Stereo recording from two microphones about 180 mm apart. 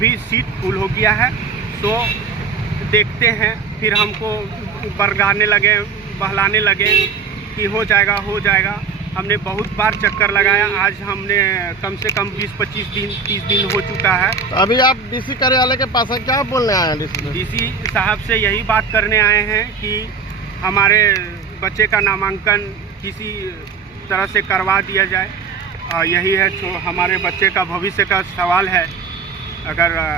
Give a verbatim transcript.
भी seat full हो गया है। तो देखते हैं, फिर हमको बरगाने लगे, बहलाने लगे कि हो जाएगा हो जाएगा। हमने बहुत बार चक्कर लगाया, आज हमने कम से कम बीस पच्चीस दिन तीस दिन हो चुका है। तो अभी आप डीसी कार्यालय के पास है, क्या बोलने आए हैं? डीसी साहब से यही बात करने आए हैं कि हमारे बच्चे का नामांकन किसी तरह से करवा दिया जाए। यही है, हमारे बच्चे का भविष्य का सवाल है। अगर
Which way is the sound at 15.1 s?
25° left (ahead or behind).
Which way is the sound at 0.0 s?
15° left (ahead or behind).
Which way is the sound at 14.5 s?
25° left (ahead or behind).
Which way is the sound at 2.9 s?
15° left (ahead or behind).